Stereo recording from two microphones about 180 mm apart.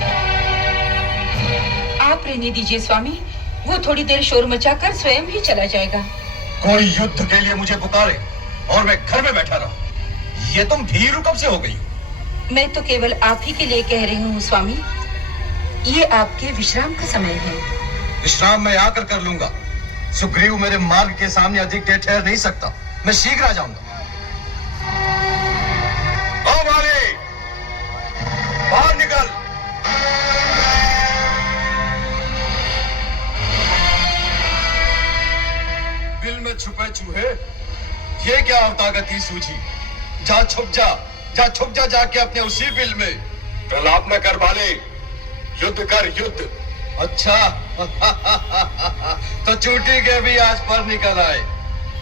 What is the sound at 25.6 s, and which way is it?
Music, 70° right (ahead or behind).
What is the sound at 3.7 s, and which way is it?
A woman's voice, 55° right (ahead or behind).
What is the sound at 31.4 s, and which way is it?
Music, 70° right (ahead or behind).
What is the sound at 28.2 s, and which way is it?
Music, 90° right.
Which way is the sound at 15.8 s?
65° right (ahead or behind).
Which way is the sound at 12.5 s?
50° right (ahead or behind).